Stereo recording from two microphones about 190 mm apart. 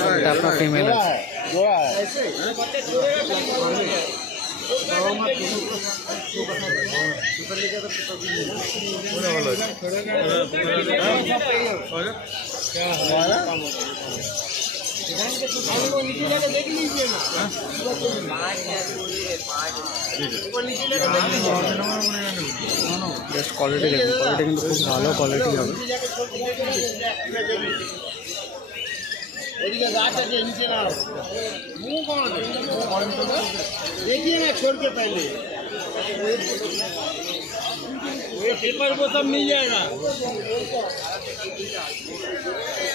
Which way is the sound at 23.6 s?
25° left (ahead or behind).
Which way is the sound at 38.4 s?
35° left (ahead or behind).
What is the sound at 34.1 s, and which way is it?
A man's voice, 40° left (ahead or behind).